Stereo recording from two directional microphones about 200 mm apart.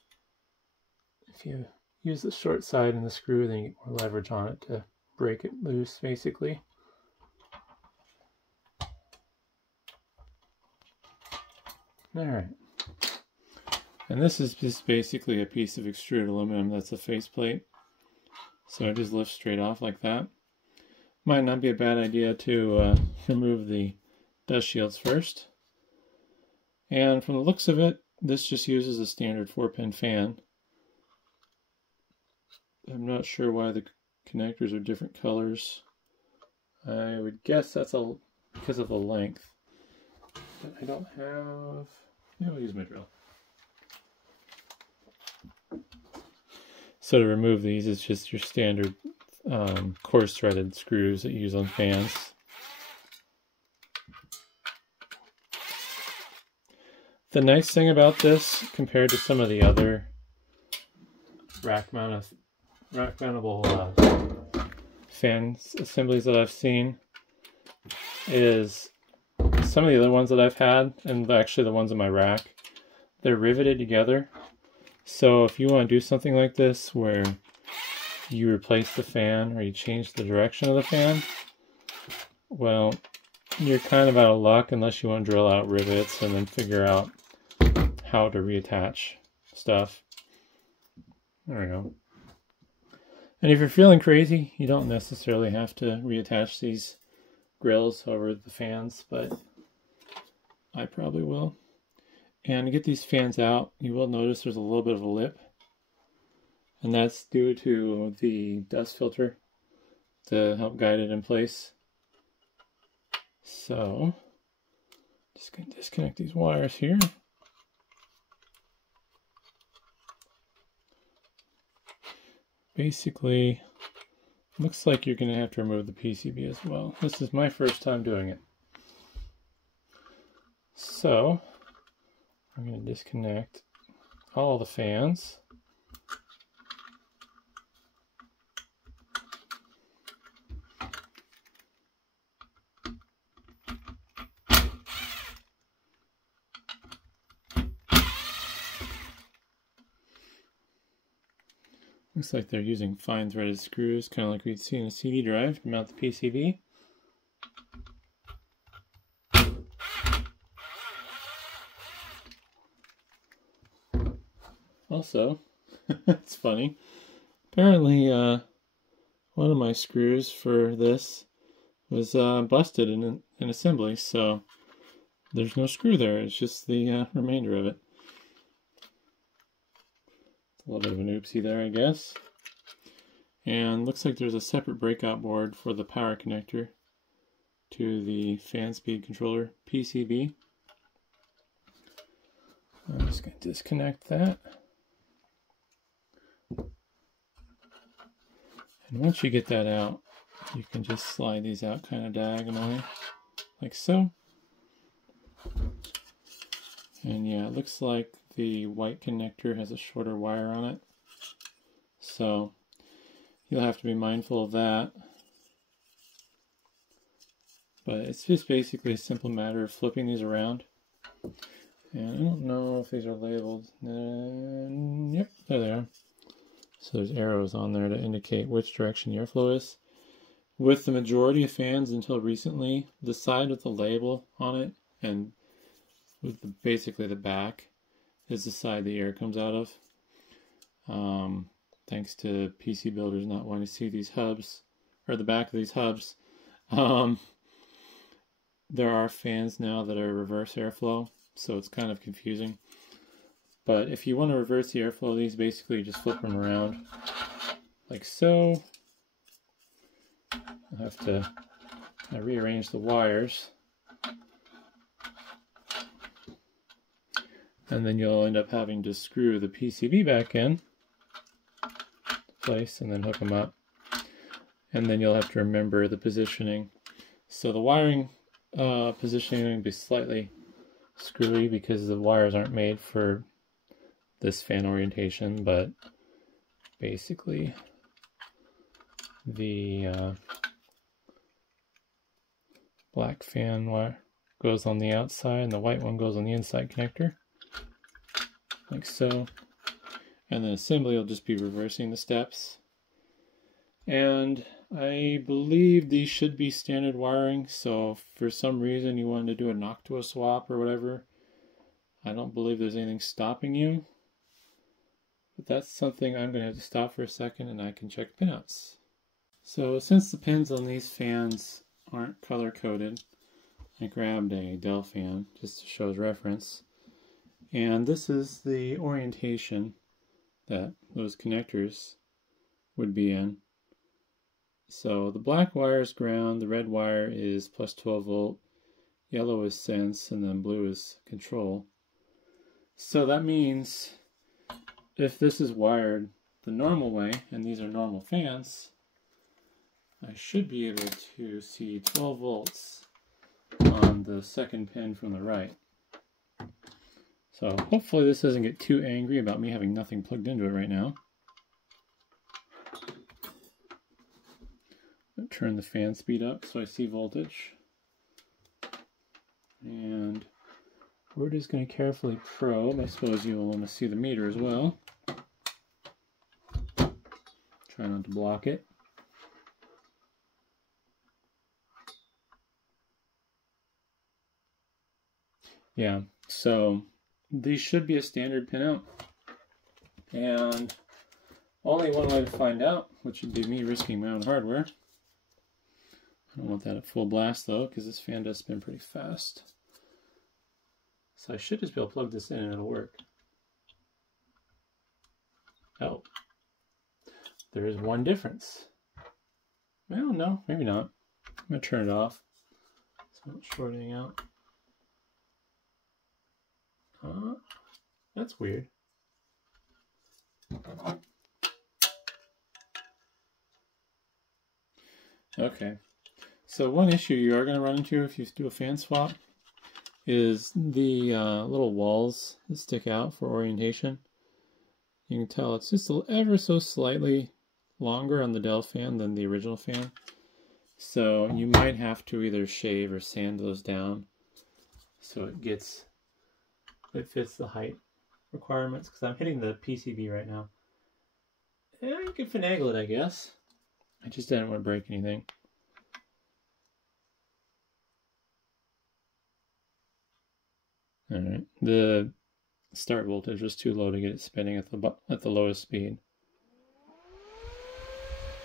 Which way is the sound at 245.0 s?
40° left (ahead or behind).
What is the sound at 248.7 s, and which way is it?
Speech, 35° left (ahead or behind).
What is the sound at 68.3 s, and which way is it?
Speech, 40° left (ahead or behind).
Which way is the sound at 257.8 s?
50° left (ahead or behind).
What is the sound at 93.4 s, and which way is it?
A man's voice, 40° left (ahead or behind).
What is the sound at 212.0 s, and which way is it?
Speech, 40° left (ahead or behind).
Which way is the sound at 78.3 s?
35° left (ahead or behind).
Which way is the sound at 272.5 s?
45° left (ahead or behind).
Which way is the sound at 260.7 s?
50° left (ahead or behind).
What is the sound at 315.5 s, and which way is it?
Speech, 50° left (ahead or behind).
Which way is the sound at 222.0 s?
45° left (ahead or behind).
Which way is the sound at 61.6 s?
35° left (ahead or behind).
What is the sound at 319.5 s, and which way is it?
Speech, 30° left (ahead or behind).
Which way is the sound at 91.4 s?
35° left (ahead or behind).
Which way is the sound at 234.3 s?
40° left (ahead or behind).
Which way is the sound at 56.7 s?
35° left (ahead or behind).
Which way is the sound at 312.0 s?
40° left (ahead or behind).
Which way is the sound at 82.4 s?
35° left (ahead or behind).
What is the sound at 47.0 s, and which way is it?
Speech, 35° left (ahead or behind).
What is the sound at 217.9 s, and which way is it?
Speech, 40° left (ahead or behind).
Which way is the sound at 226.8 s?
20° left (ahead or behind).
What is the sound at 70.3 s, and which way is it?
Speech, 35° left (ahead or behind).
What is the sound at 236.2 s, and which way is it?
Speech, 35° left (ahead or behind).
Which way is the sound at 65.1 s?
40° left (ahead or behind).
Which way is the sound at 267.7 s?
45° left (ahead or behind).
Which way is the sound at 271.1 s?
Centre (ahead or behind).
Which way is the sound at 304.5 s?
50° left (ahead or behind).